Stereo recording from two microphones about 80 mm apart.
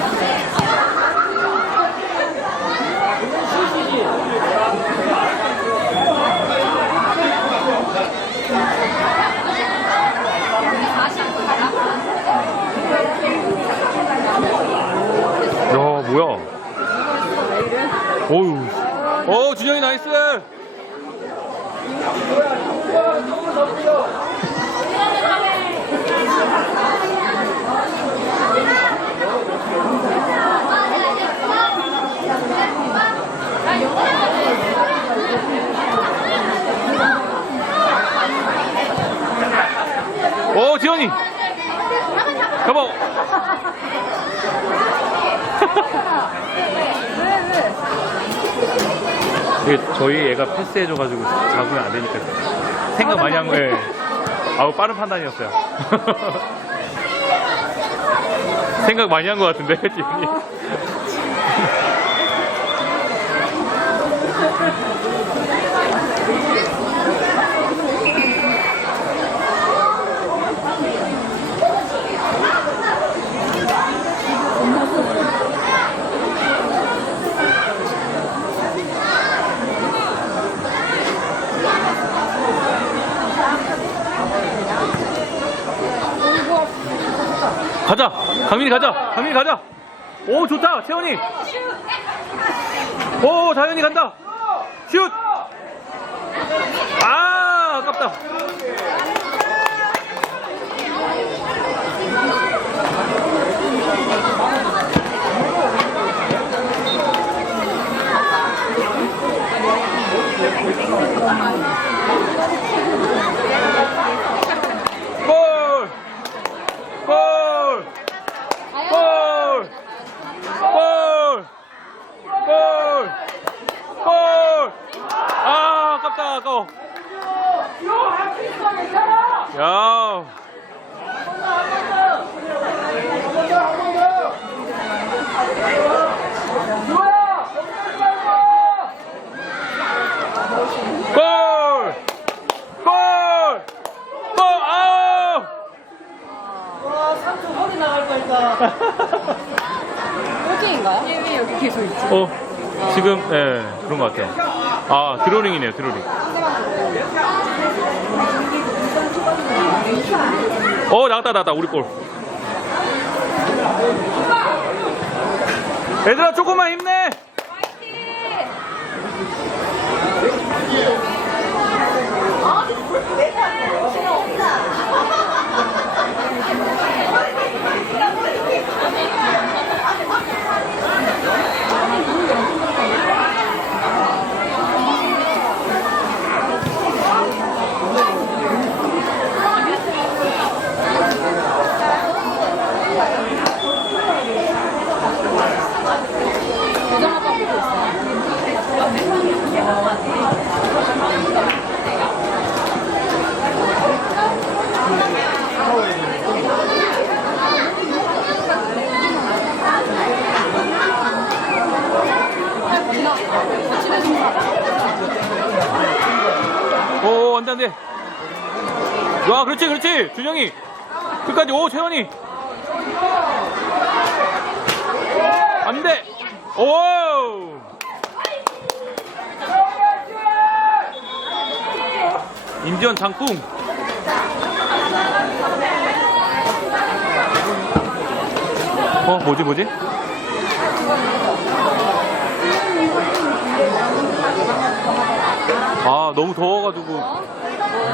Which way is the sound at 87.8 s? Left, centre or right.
Right.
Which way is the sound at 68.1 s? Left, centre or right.
Right.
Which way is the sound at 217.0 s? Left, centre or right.
Right.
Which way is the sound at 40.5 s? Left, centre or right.
Centre.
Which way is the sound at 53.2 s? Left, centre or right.
Left.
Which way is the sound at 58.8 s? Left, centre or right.
Right.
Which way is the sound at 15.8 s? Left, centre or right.
Right.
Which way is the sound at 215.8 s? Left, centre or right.
Left.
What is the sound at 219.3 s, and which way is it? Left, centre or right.
A man's voice, right.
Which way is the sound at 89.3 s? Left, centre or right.
Left.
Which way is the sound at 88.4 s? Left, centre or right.
Centre.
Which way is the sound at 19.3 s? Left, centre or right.
Right.